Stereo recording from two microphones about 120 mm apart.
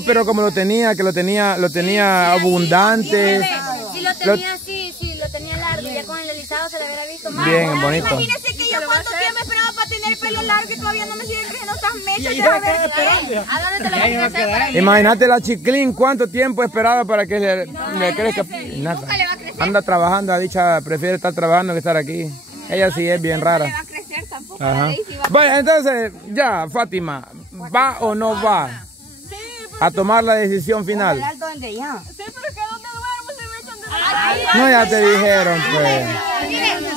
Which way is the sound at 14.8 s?
25° right (ahead or behind).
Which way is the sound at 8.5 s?
25° left (ahead or behind).